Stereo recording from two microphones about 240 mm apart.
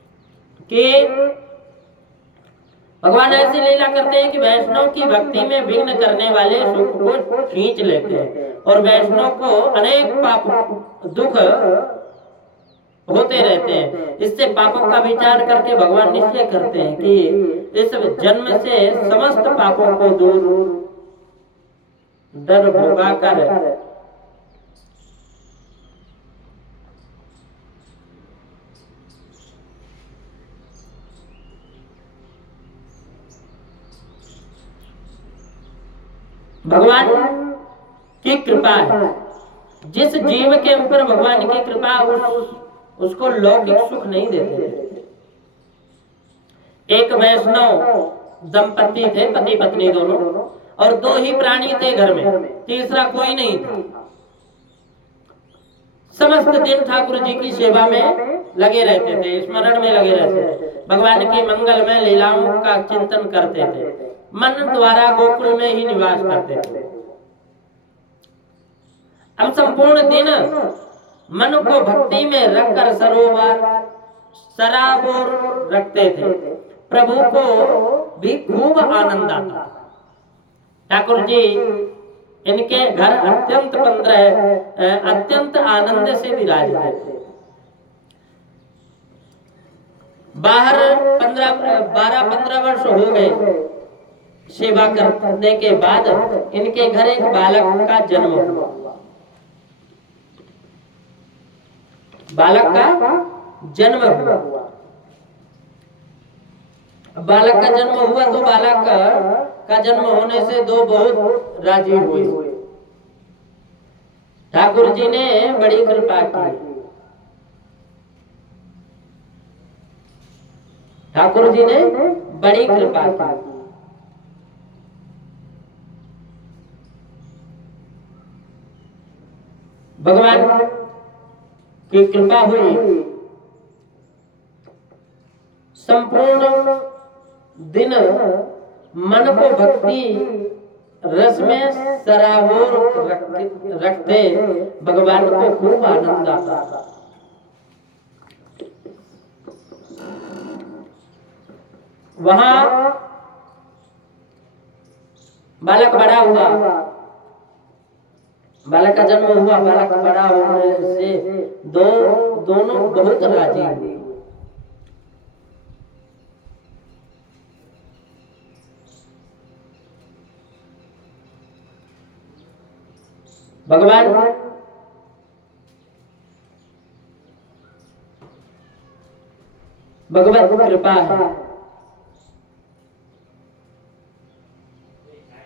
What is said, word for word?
कि भगवान ऐसी लीला करते हैं कि वैष्णव की भक्ति में विघ्न करने वाले सुख को खींच लेते हैं और वैष्णव को अनेक पाप दुख होते रहते हैं। इससे पापों का विचार करके भगवान निश्चय करते हैं कि इस जन्म से समस्त पापों को दूर डर भोगा कर भगवान की कृपा है। जिस जीव के ऊपर भगवान की कृपा उस, उसको लौकिक सुख नहीं देते। एक वैष्णव दंपति थे, पति पत्नी दोनों, और दो ही प्राणी थे घर में, तीसरा कोई नहीं था। समस्त दिन ठाकुर जी की सेवा में लगे रहते थे, स्मरण में लगे रहते थे, भगवान की मंगलमय लीलाओं का चिंतन करते थे, मन द्वारा गोकुल में ही निवास करते थे। अब संपूर्ण दिन मन को भक्ति में रखकर सरोवर सराबोर रखते थे। प्रभु को भी खूब आनंद आता। ठाकुर जी इनके घर अत्यंत पंद्रह अत्यंत आनंद से विराजते थे। बाहर पंद्रह बारह पंद्रह वर्ष हो गए सेवा करने के बाद इनके घर एक बालक का जन्म हुआ। बालक का जन्म हुआ बालक का जन्म हुआ तो बालक का जन्म होने से दो बहुत राजी हुए। ठाकुर जी ने बड़ी कृपा की। ठाकुर जी ने बड़ी कृपा की। भगवान की कृपा हुई। संपूर्ण दिन मन को भक्ति रस में सराबोर रखते भगवान को खूब आनंद आता। वहां बालक बड़ा हुआ, बालक का जन्म हुआ। बालक बड़ा होने से दो दोनों बहुत राजी हुए। भगवान भगवत कृपा है।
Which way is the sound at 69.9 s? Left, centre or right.
Centre.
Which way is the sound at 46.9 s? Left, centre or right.
Centre.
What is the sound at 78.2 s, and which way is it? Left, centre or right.
A woman's voice, centre.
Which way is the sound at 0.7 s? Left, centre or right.
Centre.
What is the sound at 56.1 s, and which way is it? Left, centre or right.
A man's voice, centre.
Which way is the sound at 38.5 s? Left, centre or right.
Left.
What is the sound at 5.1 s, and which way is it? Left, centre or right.
Speech, centre.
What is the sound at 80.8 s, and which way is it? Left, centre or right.
A woman's voice, centre.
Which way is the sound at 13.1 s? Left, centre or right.
Centre.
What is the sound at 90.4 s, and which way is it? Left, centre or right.
Speech, centre.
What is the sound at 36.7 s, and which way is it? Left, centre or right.
Speech, centre.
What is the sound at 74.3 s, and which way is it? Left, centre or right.
A woman's voice, centre.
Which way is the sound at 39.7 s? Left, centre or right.
Centre.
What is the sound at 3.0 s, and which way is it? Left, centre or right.
Speech, centre.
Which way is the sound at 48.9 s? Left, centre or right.
Centre.